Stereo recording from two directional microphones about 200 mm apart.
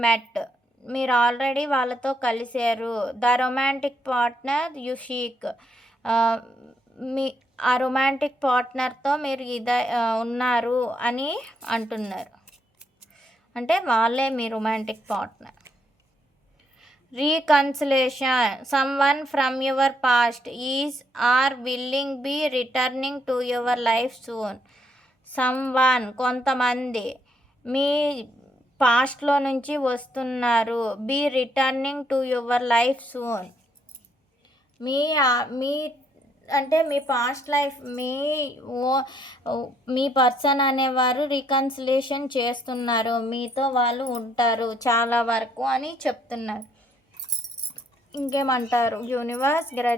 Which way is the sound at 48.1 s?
20° left (ahead or behind).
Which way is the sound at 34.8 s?
20° left (ahead or behind).